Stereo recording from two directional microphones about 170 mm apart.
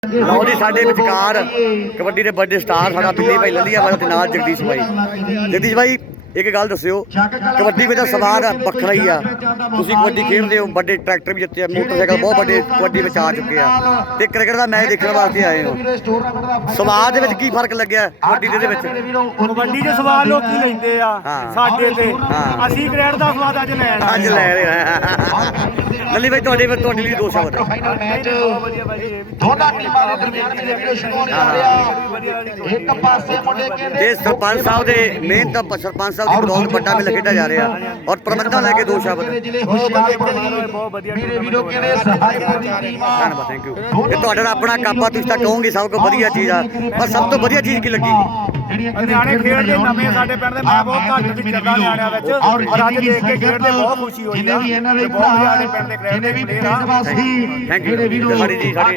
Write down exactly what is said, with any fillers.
ਲਓ ਜੀ ਸਾਡੇ ਵਿਚਕਾਰ ਕਬੱਡੀ ਦੇ ਵੱਡੇ ਸਟਾਰ ਸਾਡਾ ਦਿੱਲੀ ਭਾਈ ਲੰਧੀਆ ਵਾਲਾ ਤੇ ਨਾਲ ਜਗਦੀਸ਼ ਭਾਈ। ਜਗਦੀਸ਼ ਭਾਈ ਇੱਕ ਗੱਲ ਦੱਸਿਓ, ਕਬੱਡੀ ਵਿੱਚ ਸਵਾਦ ਵੱਖਰਾ ਹੀ ਆ, ਤੁਸੀਂ ਕਬੱਡੀ ਖੇਡਦੇ ਹੋ, ਵੱਡੇ ਟਰੈਕਟਰ ਵੀ ਜਿੱਤੇ ਆ, ਮੋਟਰਸਾਈਕਲ ਬਹੁਤ ਵੱਡੇ ਕਬੱਡੀ ਵਿੱਚ ਆ ਚੁੱਕੇ ਆ ਤੇ ਕ੍ਰਿਕਟ ਦਾ ਮੈਚ ਦੇਖਣ ਵਾਸਤੇ ਆਏ ਹੋ, ਸਵਾਦ ਦੇ ਵਿੱਚ ਕੀ ਫਰਕ ਲੱਗਿਆ ਕਬੱਡੀ ਦੇ ਵਿੱਚ? ਕਬੱਡੀ ਦੇ ਸਵਾਦ ਲੋਕੀ ਲੈਂਦੇ ਆ ਸਾਡੇ ਤੇ, ਅਸੀਂ ਕ੍ਰਿਕਟ ਦਾ ਸਵਾਦ ਅੱਜ ਲੈ ਅੱਜ ਲੈ ਰਹੇ ਆ। ਲੱਲੀ ਭਾਈ ਤੁਹਾਡੇ ਤੁਹਾਡੇ ਲਈ ਦੋ ਸ਼ਬਦ। ਤੇ ਸਰਪੰਚ ਸਾਹਿਬ ਦੇ ਮਿਹਨਤ ਸਰਪੰਚ ਸਾਹਿਬ ਦੀ ਬਦੌਲਤ ਵੱਡਾ ਮੇਲਾ ਖੇਡਿਆ ਜਾ ਰਿਹਾ ਔਰ ਪ੍ਰਬੰਧਾਂ ਲੈ ਕੇ ਦੋ ਸ਼ਬਦ। ਧੰਨਵਾਦ, ਥੈਂਕ ਯੂ। ਤੇ ਤੁਹਾਡਾ ਆਪਣਾ ਕਾਪਾ ਤੁਸੀਂ ਤਾਂ ਕਹੋਗੇ ਸਭ ਤੋਂ ਵਧੀਆ ਚੀਜ਼ ਆ, ਪਰ ਸਭ ਤੋਂ ਵਧੀਆ ਚੀਜ਼ ਕੀ ਲੱਗੀ? ਨਿਆਣੇ ਖੇਡਦੇ ਨਵੇਂ ਸਾਡੇ ਪਿੰਡ ਦੇ, ਮੈਂ ਬਹੁਤ ਘੱਟ ਵਿੱਚ ਜਗ੍ਹਾ ਨਿਆਣਿਆਂ ਵਿੱਚ, ਔਰ ਅੱਜ ਦੇਖ ਕੇ ਖੇਡਦੇ ਬਹੁਤ ਖੁਸ਼ੀ ਹੋਈ ਆ। ਬਹੁਤ ਨਿਆਣੇ ਪਿੰਡ ਦੇ ਖੇਡਦੇ ਵੀ ਪਲੇਅਰ ਆ। Thank you. ਸਾਡੀ ਜੀ ਸਾਡੀ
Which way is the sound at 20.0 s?
15° left (ahead or behind).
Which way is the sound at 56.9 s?
60° left (ahead or behind).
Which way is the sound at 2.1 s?
10° left (ahead or behind).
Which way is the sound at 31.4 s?
65° left (ahead or behind).